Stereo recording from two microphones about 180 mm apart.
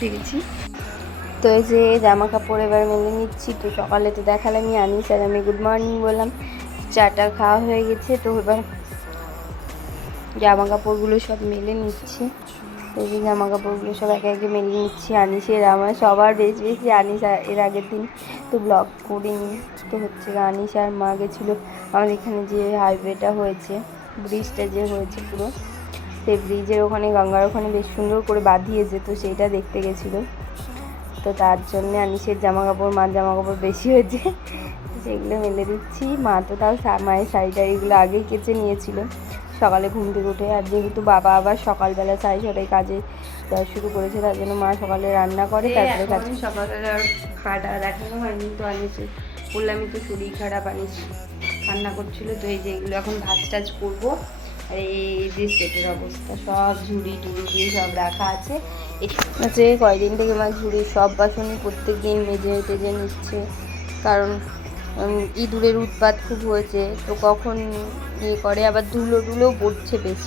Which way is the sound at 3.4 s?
15° left (ahead or behind).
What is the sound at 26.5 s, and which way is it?
A woman's voice, 10° left (ahead or behind).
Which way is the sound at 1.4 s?
30° left (ahead or behind).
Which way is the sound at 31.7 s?
15° left (ahead or behind).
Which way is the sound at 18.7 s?
15° left (ahead or behind).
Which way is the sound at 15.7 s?
5° left (ahead or behind).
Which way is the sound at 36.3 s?
15° left (ahead or behind).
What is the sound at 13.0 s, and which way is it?
A woman's voice, centre (ahead or behind).